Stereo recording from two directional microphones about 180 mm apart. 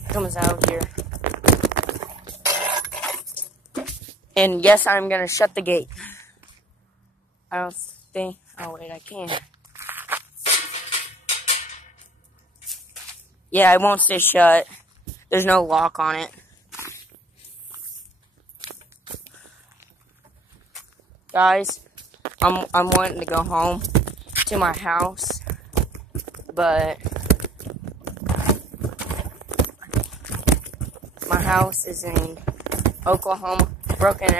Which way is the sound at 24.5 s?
Centre (ahead or behind).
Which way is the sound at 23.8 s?
10° right (ahead or behind).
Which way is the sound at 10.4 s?
35° left (ahead or behind).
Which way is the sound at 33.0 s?
10° right (ahead or behind).